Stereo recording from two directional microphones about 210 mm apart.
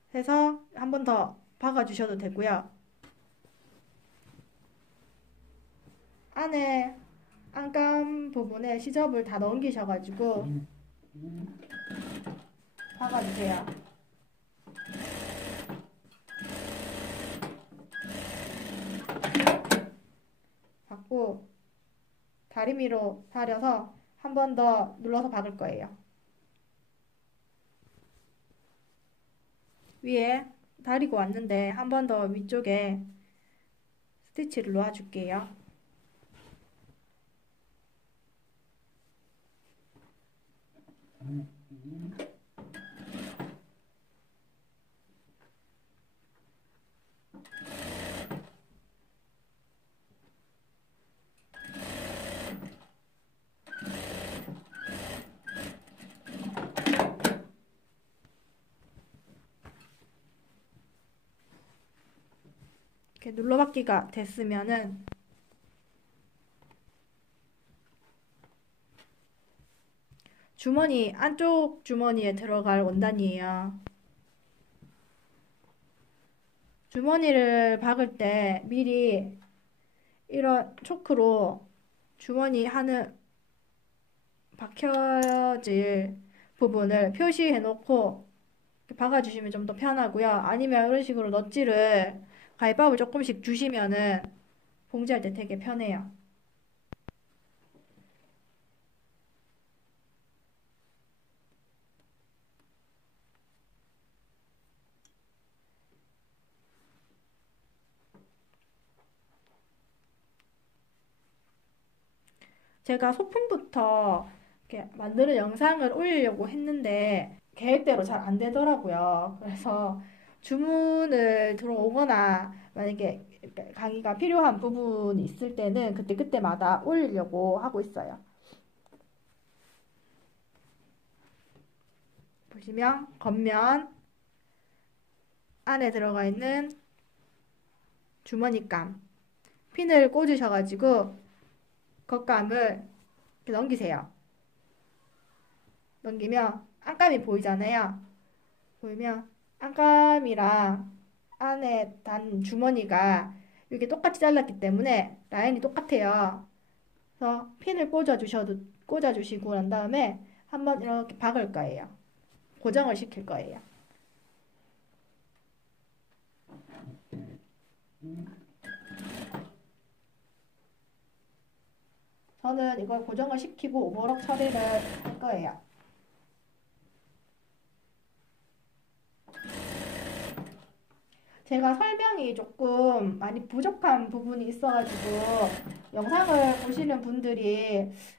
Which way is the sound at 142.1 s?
45° left (ahead or behind).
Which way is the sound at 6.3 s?
40° left (ahead or behind).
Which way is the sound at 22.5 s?
40° left (ahead or behind).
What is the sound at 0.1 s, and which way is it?
A woman's voice, 40° left (ahead or behind).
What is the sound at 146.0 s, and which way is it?
A woman's voice, 45° left (ahead or behind).